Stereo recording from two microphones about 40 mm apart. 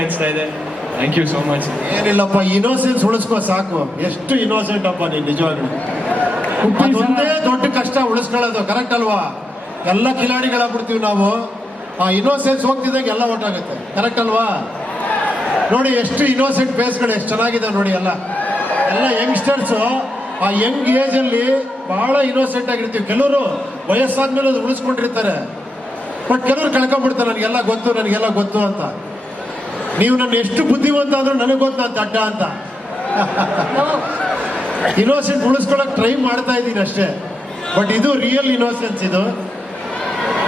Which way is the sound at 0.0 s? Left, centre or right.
Right.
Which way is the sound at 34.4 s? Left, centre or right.
Right.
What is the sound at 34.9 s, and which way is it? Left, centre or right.
A man's voice, right.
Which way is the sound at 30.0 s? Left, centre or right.
Right.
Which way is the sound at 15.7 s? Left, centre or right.
Right.